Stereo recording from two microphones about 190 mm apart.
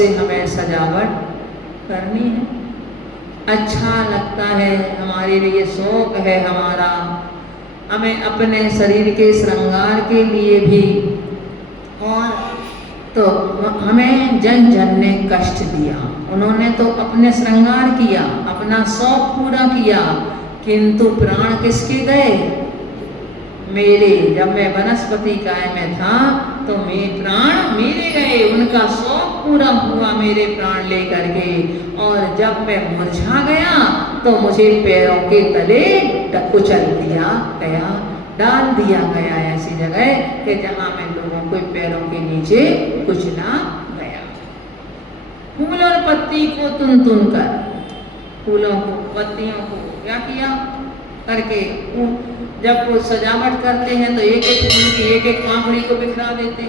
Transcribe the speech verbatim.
हमें सजावट करनी है। अच्छा लगता है, हमारे लिए शौक है हमारा, हमें अपने शरीर के श्रृंगार के लिए भी, और तो हमें जन जन ने कष्ट दिया। उन्होंने तो अपने श्रृंगार किया, अपना शौक पूरा किया, किंतु प्राण किसके गए? मेरे। जब मैं वनस्पति काय में था तो मेरे प्राण मेरे गए, उनका शौक पूरा हुआ मेरे प्राण लेकर के, और जब मैं मुरझा गया तो मुझे पैरों के तले कुचल दिया गया, डाल दिया गया ऐसी जगह कि जहाँ मैं लोगों को पैरों के नीचे कुचला गया। फूल और पत्ती को तुन तुन कर, फूलों को पत्तियों को क्या किया करके, जब वो सजावट करते हैं तो एक एक फूल की एक एक पापड़ी को बिखरा देते हैं।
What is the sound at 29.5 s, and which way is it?
A man's voice, 60° right (ahead or behind).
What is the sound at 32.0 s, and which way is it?
A man's voice, 60° right (ahead or behind).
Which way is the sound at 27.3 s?
60° right (ahead or behind).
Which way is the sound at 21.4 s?
60° right (ahead or behind).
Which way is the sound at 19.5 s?
60° right (ahead or behind).